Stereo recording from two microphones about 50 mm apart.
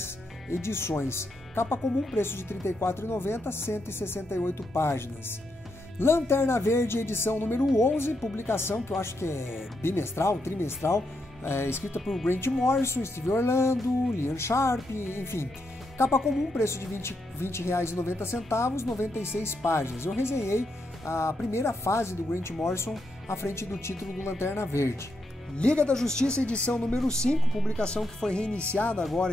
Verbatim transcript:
edições. Capa comum, preço de trinta e quatro reais e noventa centavos, cento e sessenta e oito páginas. Lanterna Verde, edição número onze, publicação que eu acho que é bimestral, trimestral, é, escrita por Grant Morrison, Steve Orlando, Liam Sharp, enfim. Capa comum, preço de vinte reais e noventa centavos, noventa e seis páginas. Eu resenhei a primeira fase do Grant Morrison à frente do título do Lanterna Verde. Liga da Justiça, edição número cinco, publicação que foi reiniciada agora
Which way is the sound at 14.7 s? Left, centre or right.
Left.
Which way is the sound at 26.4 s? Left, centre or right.
Left.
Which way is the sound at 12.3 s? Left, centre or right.
Left.